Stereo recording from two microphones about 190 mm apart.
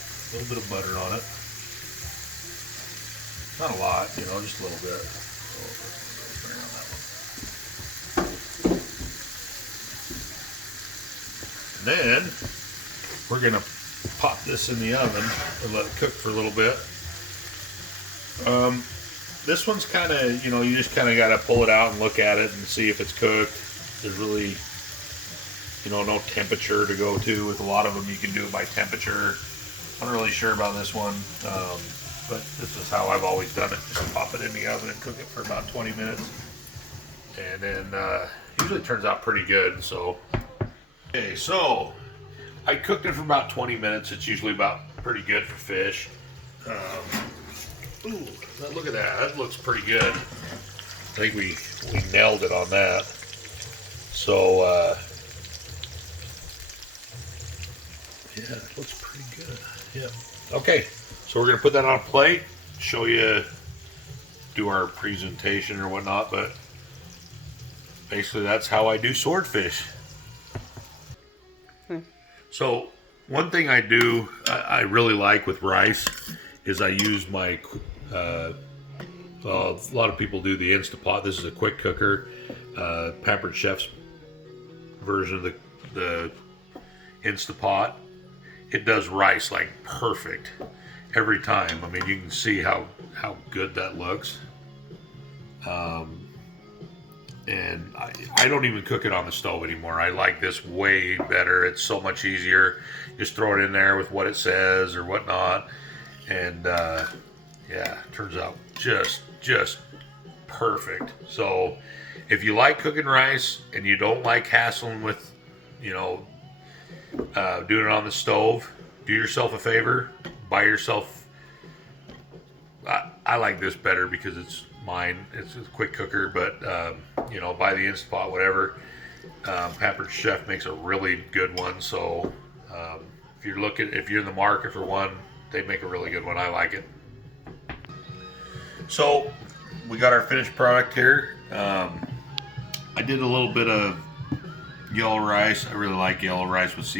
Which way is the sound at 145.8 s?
10° right (ahead or behind).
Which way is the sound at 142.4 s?
25° right (ahead or behind).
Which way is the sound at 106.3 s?
10° right (ahead or behind).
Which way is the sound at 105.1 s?
5° right (ahead or behind).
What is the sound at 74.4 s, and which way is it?
Speech, 10° left (ahead or behind).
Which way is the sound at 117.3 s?
5° right (ahead or behind).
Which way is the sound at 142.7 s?
10° right (ahead or behind).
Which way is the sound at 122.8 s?
5° left (ahead or behind).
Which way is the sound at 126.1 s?
Centre (ahead or behind).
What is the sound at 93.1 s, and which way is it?
Speech, 10° left (ahead or behind).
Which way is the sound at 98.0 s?
15° left (ahead or behind).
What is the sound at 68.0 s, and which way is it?
Speech, 5° right (ahead or behind).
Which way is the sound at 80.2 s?
30° left (ahead or behind).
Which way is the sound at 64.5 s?
5° right (ahead or behind).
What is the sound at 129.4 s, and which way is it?
Speech, 5° right (ahead or behind).